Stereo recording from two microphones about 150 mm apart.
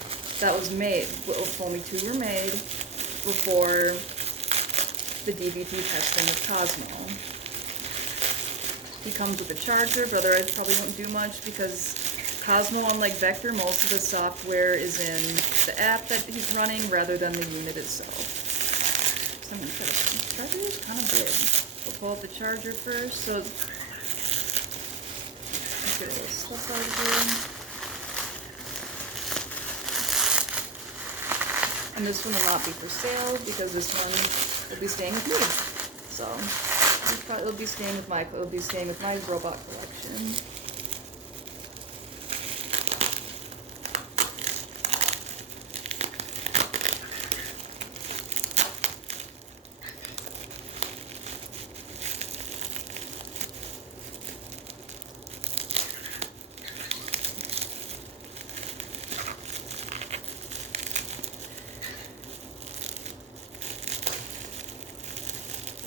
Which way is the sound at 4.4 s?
45° right (ahead or behind).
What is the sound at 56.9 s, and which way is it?
Crumpling, 40° right (ahead or behind).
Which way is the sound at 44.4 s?
45° right (ahead or behind).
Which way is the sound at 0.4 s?
60° right (ahead or behind).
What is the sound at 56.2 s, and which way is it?
Tearing, 45° right (ahead or behind).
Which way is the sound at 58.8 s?
45° right (ahead or behind).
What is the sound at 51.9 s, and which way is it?
Crushing, 45° right (ahead or behind).